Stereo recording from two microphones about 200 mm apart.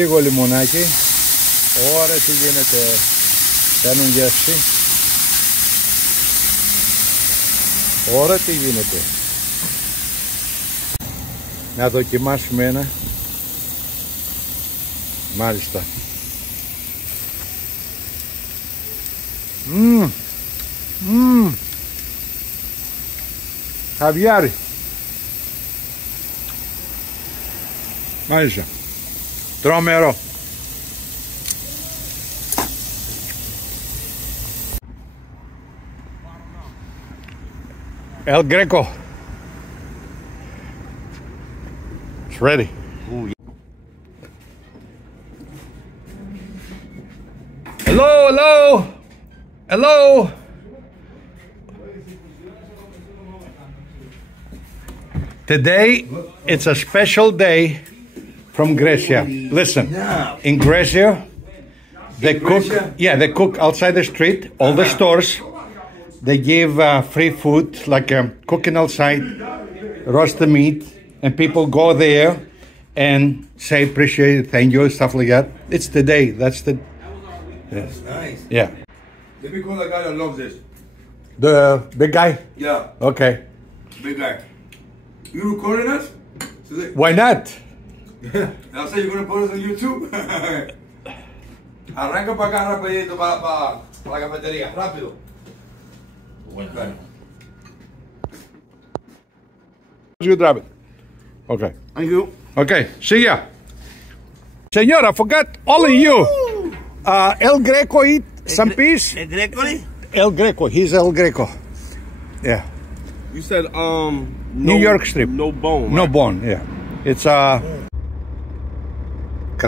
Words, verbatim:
Λίγο λιμονάκι. Ωραία, τι γίνεται. Κάνουν γεύση. Ωραία, τι γίνεται. Να δοκιμάσουμε ένα. Μάλιστα. Μμμ. Μμμ. Χαβιάρι. Μάλιστα. Τρομερό. El Greco. It's ready. Ooh. Hello, hello. Hello. Today it's a special day from Grecia. Listen, in Grecia they cook, yeah, they cook outside the street, all the stores. They give uh, free food, like um, cooking outside, roast the meat, and people go there and say appreciate it, thank you, stuff like that. It's the day. That's the. Yeah. That's nice. Yeah. Let me call the guy that loves this. The big guy? Yeah. Okay. Big guy. You recording us? Why not? I'll say you're gonna put us on YouTube. Arranca para acá rapidito para para la cafetería, rápido. Bueno. You grab it. Okay. Thank you. Okay. See ya. Senor, I forgot all of you. Uh, El Greco eat some piece. El Greco? El Greco. He's El Greco. Yeah. You said um no, New York strip. No bone. Right? No bone. Yeah. It's uh.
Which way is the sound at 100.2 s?
5° left (ahead or behind).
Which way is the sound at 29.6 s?
5° right (ahead or behind).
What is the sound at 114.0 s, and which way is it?
Speech, 10° left (ahead or behind).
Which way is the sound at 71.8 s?
5° right (ahead or behind).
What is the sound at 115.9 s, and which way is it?
Speech, 5° left (ahead or behind).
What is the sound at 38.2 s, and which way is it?
Speech, 5° left (ahead or behind).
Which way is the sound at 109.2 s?
5° right (ahead or behind).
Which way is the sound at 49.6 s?
5° right (ahead or behind).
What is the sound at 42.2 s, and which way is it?
Speech, centre (ahead or behind).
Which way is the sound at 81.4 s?
15° left (ahead or behind).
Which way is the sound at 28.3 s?
65° right (ahead or behind).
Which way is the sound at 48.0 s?
10° right (ahead or behind).